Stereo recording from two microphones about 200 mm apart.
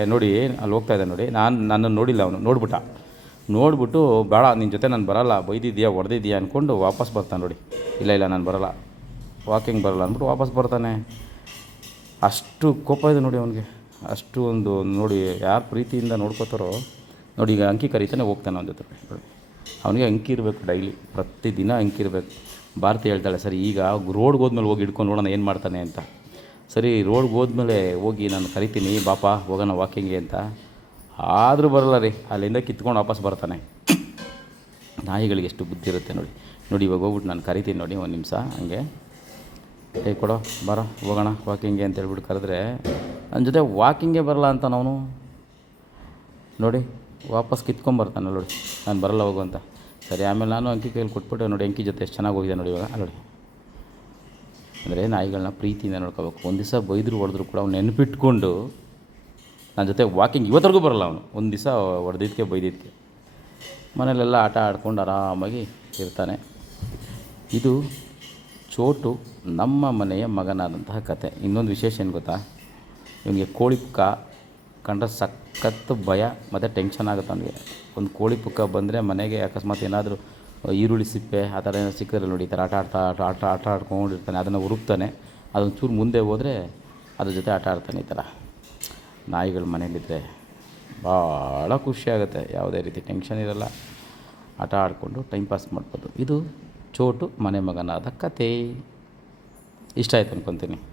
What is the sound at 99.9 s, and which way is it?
Speech, centre (ahead or behind).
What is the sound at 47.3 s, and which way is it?
Speech, 5° right (ahead or behind).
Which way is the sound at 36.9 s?
5° right (ahead or behind).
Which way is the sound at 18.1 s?
5° right (ahead or behind).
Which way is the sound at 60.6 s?
5° right (ahead or behind).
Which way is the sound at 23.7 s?
5° right (ahead or behind).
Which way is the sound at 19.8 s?
10° right (ahead or behind).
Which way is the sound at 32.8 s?
10° right (ahead or behind).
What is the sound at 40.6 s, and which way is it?
Speech, 5° right (ahead or behind).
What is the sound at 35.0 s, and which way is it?
Speech, 10° right (ahead or behind).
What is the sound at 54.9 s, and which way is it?
Speech, 5° right (ahead or behind).